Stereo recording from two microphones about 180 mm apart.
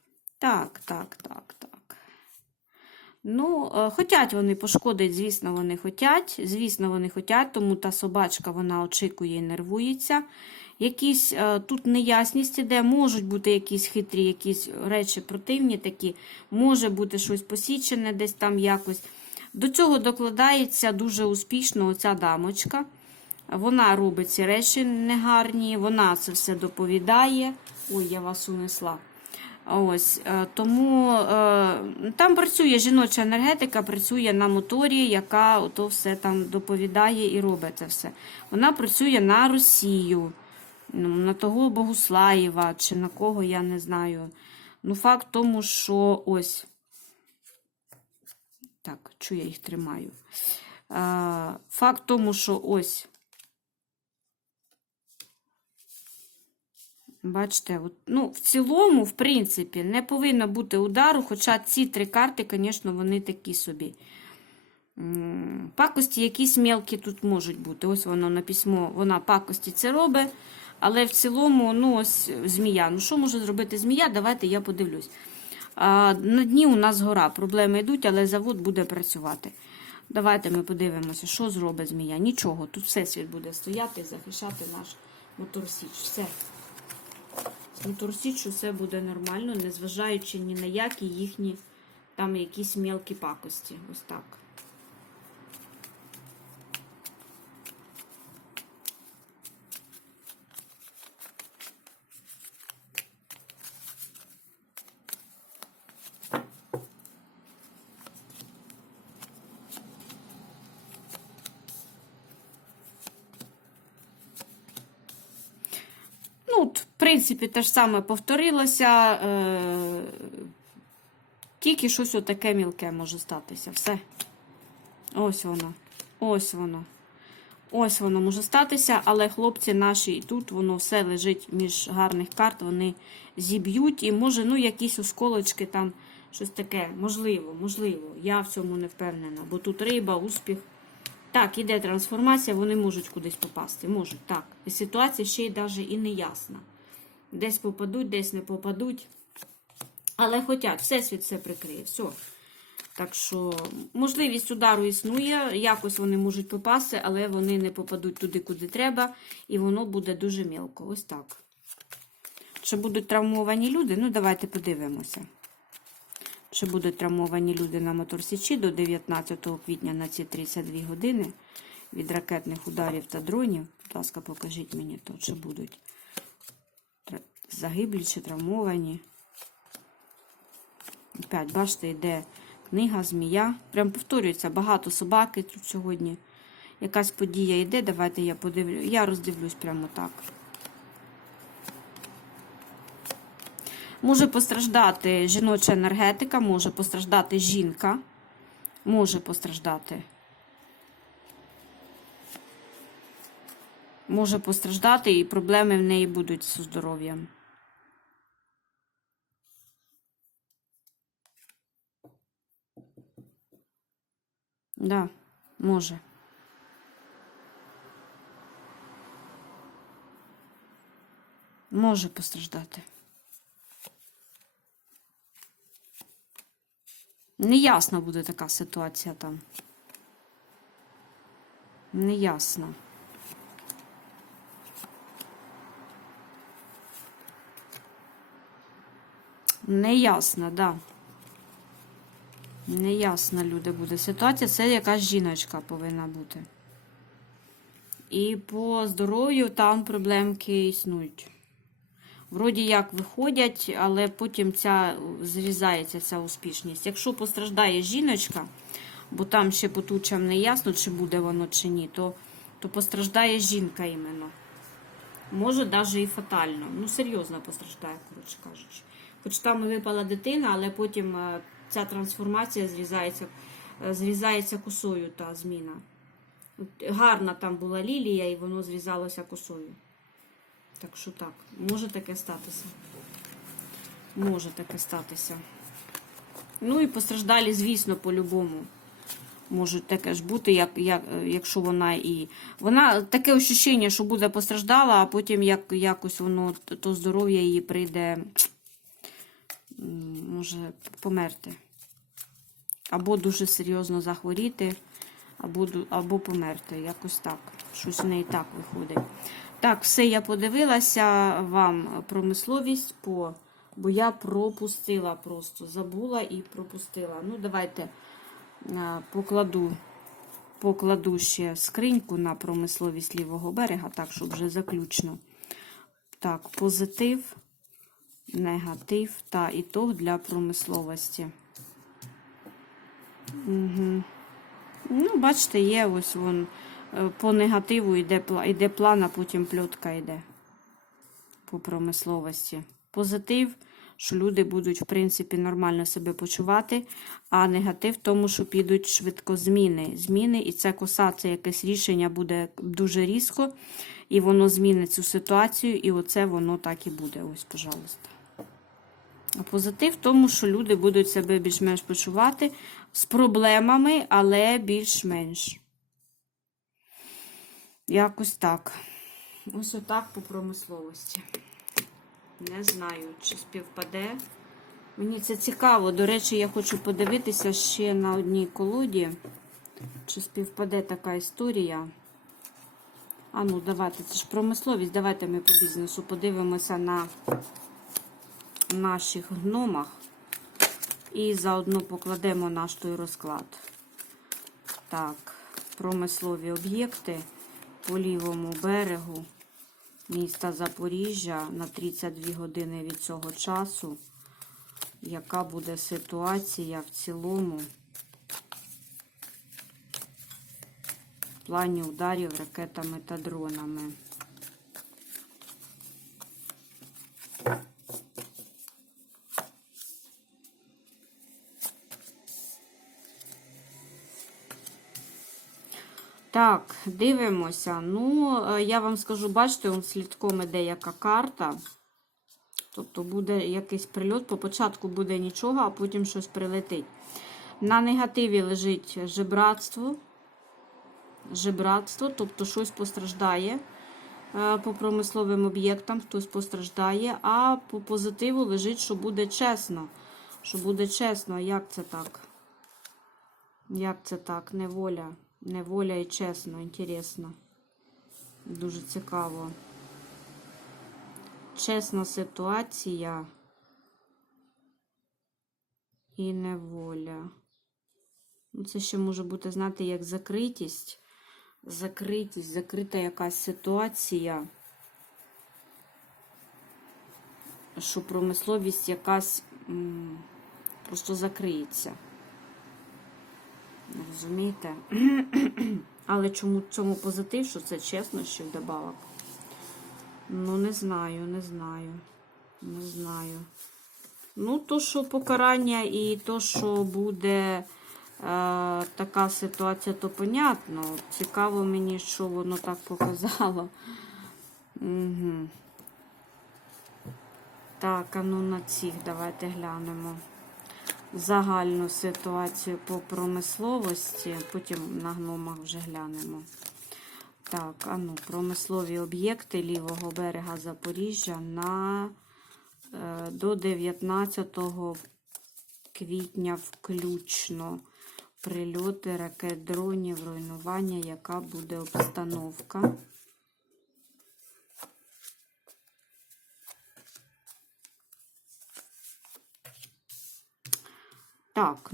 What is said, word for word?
Так, так, так, так. Ну, хотять вони пошкодить, звісно, вони хотять. Звісно, вони хотять, тому та собачка, вона очікує і нервується. Якісь тут неясність іде, можуть бути якісь хитрі, якісь речі противні такі, може бути щось посічене десь там якось. До цього докладається дуже успішно оця дамочка. Вона робить ці речі негарні, вона це все доповідає. Ой, я вас унесла. Ось, тому е, там працює жіноча енергетика, працює на моторі, яка ото все там доповідає і робить це все. Вона працює на Росію, на того Богуслаєва, чи на кого, я не знаю. Ну, факт в тому, що ось, так, чу я їх тримаю. Е, факт в тому, що ось, бачите, от, ну, в цілому, в принципі, не повинно бути удару, хоча ці три карти, звісно, вони такі собі. Пакості якісь мелкі тут можуть бути. Ось воно на письмо, вона пакості це робить, але в цілому, ну, ось змія. Ну, що може зробити змія? Давайте я подивлюсь. А, на дні у нас гора, проблеми йдуть, але завод буде працювати. Давайте ми подивимося, що зробить змія. Нічого, тут всесвіт буде стояти, захищати наш Моторсіч. Все. Моторсіч, все буде нормально, незважаючи ні на які їхні там якісь мелкі пакості. Ось так. В принципі, те ж саме повторилося, е, тільки щось отаке мілке може статися. Все. Ось воно. Ось воно. Ось воно може статися, але хлопці наші і тут, воно все лежить між гарних карт, вони зіб'ють і може, ну, якісь осколочки там, щось таке. Можливо, можливо. Я в цьому не впевнена, бо тут риба, успіх. Так, іде трансформація, вони можуть кудись попасти. Можуть, так. І ситуація ще й навіть і не ясна. Десь попадуть, десь не попадуть. Але хочуть, всесвіт все прикриє. Все. Так що, можливість удару існує, якось вони можуть попасти, але вони не попадуть туди, куди треба, і воно буде дуже мілко. Ось так. Чи будуть травмовані люди? Ну, давайте подивимося. Чи будуть травмовані люди на Моторсічі до дев'ятнадцятого квітня на ці тридцять дві години від ракетних ударів та дронів. Будь ласка, покажіть мені то, чи будуть загиблі чи травмовані. Опять, бачите, йде книга, змія. Прям повторюється, багато собаки тут сьогодні. Якась подія йде, давайте я подивлю. Я роздивлюсь прямо так. Може постраждати жіноча енергетика, може постраждати жінка, може постраждати. Може постраждати і проблеми в неї будуть зі здоров'ям. Да, може. Може постраждати. Неясна буде така ситуація там. Неясна. Неясна, да. Неясна, люди, буде ситуація. Це якась жіночка повинна бути. І по здоров'ю там проблемки існують. Вроді як виходять, але потім ця зрізається ця успішність. Якщо постраждає жіночка, бо там ще по тучам не ясно, чи буде воно, чи ні, то, то постраждає жінка іменно. Може навіть і фатально. Ну, серйозно постраждає, коротше кажучи. Хоч там і випала дитина, але потім ця трансформація зрізається, зрізається косою, та зміна. Гарна там була лілія, і воно зрізалося косою. Так що так, може таке статися. Може таке статися. Ну і постраждалі, звісно, по-любому. Може таке ж бути, як, як, якщо вона і... Вона, таке ощущення, що буде постраждала, а потім як, якось воно, то здоров'я її прийде, може померти. Або дуже серйозно захворіти, або, або померти. Якось так. Щось в неї так виходить. Так, все, я подивилася вам промисловість, по, бо я пропустила просто. Забула і пропустила. Ну, давайте покладу, покладу ще скриньку на промисловість лівого берега, так, щоб вже заключно. Так, позитив, негатив та ітог для промисловості. Угу. Ну, бачите, є ось вон, по негативу йде, йде план, а потім пльотка йде по промисловості. Позитив, що люди будуть, в принципі, нормально себе почувати, а негатив в тому, що підуть швидко зміни. Зміни, і це коса, це якесь рішення буде дуже різко, і воно змінить цю ситуацію, і оце воно так і буде. Ось, пожалуйста. А позитив в тому, що люди будуть себе більш-менш почувати з проблемами, але більш-менш. Якось так. Ось отак по промисловості. Не знаю, чи співпаде. Мені це цікаво. До речі, я хочу подивитися ще на одній колоді, чи співпаде така історія. А ну, давайте, це ж промисловість. Давайте ми по бізнесу подивимося на наших гномах. І заодно покладемо наш той розклад. Так, промислові об'єкти по лівому берегу міста Запоріжжя на тридцять дві години від цього часу. Яка буде ситуація в цілому в плані ударів ракетами та дронами? Так, дивимося. Ну, я вам скажу, бачите, он слідком іде яка карта. Тобто буде якийсь прильот, по початку буде нічого, а потім щось прилетить. На негативі лежить жебратство. Жебратство, тобто щось постраждає по промисловим об'єктам, хтось постраждає, а по позитиву лежить, що буде чесно. Що буде чесно, як це так? Як це так? Неволя. Неволя і чесно, інтересно. Дуже цікаво. Чесна ситуація і неволя. Це ще може бути, знаєте, як закритість. Закритість, закрита якась ситуація. Що промисловість якась м, просто закриється. Розумієте? Але чому цьому позитив, що це чесно, що вдобавок? Ну, не знаю, не знаю. Не знаю. Ну, то, що покарання і то, що буде е, така ситуація, то понятно. Цікаво мені, що воно так показало. Угу. Так, а ну на цих давайте глянемо. Загальну ситуацію по промисловості, потім на гномах вже глянемо. Так, а ну, промислові об'єкти лівого берега Запоріжжя на, е, до дев'ятнадцятого квітня включно. Прильоти, ракет, дронів, руйнування, яка буде обстановка. Так.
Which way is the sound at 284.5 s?
45° left (ahead or behind).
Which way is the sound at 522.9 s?
5° right (ahead or behind).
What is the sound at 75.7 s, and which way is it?
A woman's voice, 60° left (ahead or behind).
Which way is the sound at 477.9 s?
35° left (ahead or behind).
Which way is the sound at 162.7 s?
45° left (ahead or behind).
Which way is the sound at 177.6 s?
45° left (ahead or behind).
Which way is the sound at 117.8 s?
45° left (ahead or behind).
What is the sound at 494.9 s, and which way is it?
Speech, 15° right (ahead or behind).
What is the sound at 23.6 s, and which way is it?
Speech, 50° left (ahead or behind).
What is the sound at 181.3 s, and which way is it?
Speech, 45° left (ahead or behind).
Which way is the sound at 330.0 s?
45° left (ahead or behind).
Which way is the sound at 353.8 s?
45° left (ahead or behind).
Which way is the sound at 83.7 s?
30° left (ahead or behind).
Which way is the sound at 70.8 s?
55° left (ahead or behind).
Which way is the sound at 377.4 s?
30° left (ahead or behind).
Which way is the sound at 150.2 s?
35° left (ahead or behind).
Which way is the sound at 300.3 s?
45° left (ahead or behind).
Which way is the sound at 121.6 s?
45° left (ahead or behind).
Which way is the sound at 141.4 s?
40° left (ahead or behind).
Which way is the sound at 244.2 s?
55° left (ahead or behind).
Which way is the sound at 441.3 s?
20° right (ahead or behind).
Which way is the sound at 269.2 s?
40° left (ahead or behind).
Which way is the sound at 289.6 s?
45° left (ahead or behind).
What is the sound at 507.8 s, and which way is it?
Speech, 5° left (ahead or behind).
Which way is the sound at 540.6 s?
5° right (ahead or behind).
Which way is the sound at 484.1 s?
15° left (ahead or behind).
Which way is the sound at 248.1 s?
45° left (ahead or behind).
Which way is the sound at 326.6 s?
45° left (ahead or behind).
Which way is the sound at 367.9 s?
50° left (ahead or behind).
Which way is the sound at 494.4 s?
15° right (ahead or behind).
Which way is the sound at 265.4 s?
40° left (ahead or behind).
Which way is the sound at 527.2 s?
10° right (ahead or behind).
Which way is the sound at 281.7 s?
40° left (ahead or behind).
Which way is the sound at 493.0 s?
15° right (ahead or behind).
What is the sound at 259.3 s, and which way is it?
Speech, 50° left (ahead or behind).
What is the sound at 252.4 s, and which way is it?
Speech, 55° left (ahead or behind).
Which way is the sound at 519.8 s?
25° right (ahead or behind).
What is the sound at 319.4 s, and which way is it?
Speech, 40° left (ahead or behind).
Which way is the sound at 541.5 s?
5° right (ahead or behind).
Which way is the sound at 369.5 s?
25° left (ahead or behind).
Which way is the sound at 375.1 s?
25° left (ahead or behind).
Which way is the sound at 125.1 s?
45° left (ahead or behind).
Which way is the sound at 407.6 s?
Centre (ahead or behind).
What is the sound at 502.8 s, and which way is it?
Speech, 25° left (ahead or behind).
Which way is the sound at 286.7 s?
45° left (ahead or behind).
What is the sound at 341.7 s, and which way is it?
Speech, 50° left (ahead or behind).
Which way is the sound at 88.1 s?
35° left (ahead or behind).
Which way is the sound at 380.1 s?
25° left (ahead or behind).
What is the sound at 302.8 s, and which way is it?
Speech, 50° left (ahead or behind).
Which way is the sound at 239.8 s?
55° left (ahead or behind).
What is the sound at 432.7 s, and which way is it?
A woman's voice, 15° right (ahead or behind).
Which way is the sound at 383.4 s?
30° left (ahead or behind).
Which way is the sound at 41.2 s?
55° left (ahead or behind).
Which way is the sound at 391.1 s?
10° right (ahead or behind).